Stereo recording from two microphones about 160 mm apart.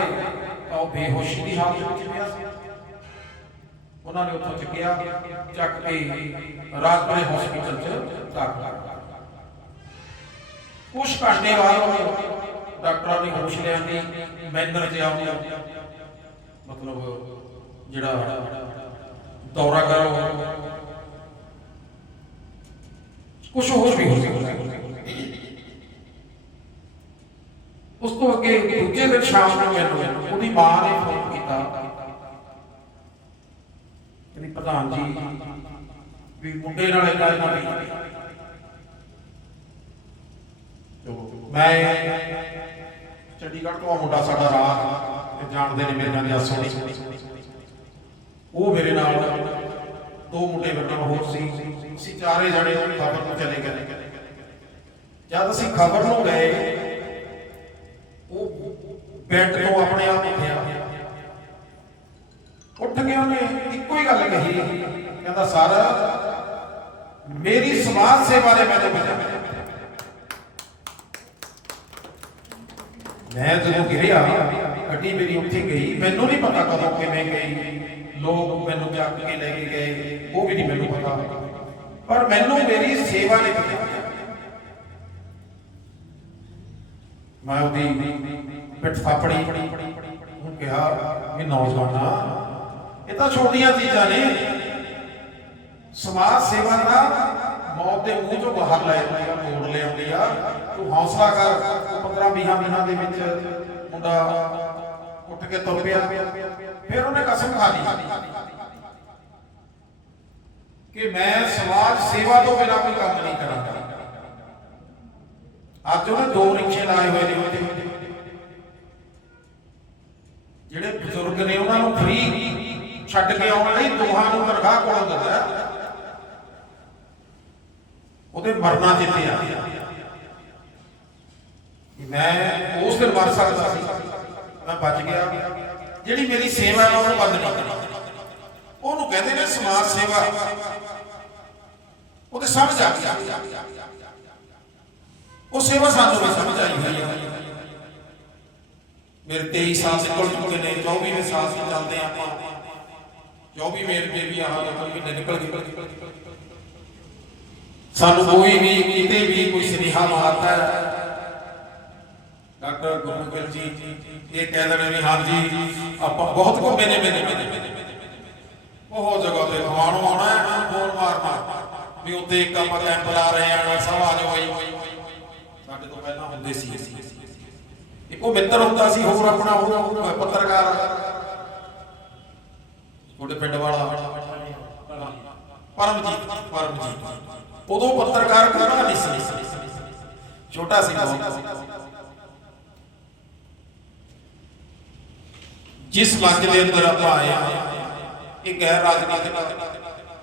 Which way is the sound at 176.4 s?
45° left (ahead or behind).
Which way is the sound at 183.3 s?
45° left (ahead or behind).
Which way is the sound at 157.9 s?
35° left (ahead or behind).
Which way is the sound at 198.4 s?
50° left (ahead or behind).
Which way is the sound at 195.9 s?
50° left (ahead or behind).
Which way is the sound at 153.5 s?
40° left (ahead or behind).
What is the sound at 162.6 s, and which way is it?
A man's voice, 40° left (ahead or behind).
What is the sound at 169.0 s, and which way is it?
A man's voice, 40° left (ahead or behind).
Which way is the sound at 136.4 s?
40° left (ahead or behind).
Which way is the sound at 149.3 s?
40° left (ahead or behind).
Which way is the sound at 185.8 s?
45° left (ahead or behind).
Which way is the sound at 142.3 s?
40° left (ahead or behind).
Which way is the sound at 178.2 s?
45° left (ahead or behind).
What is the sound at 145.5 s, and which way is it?
A man's voice, 40° left (ahead or behind).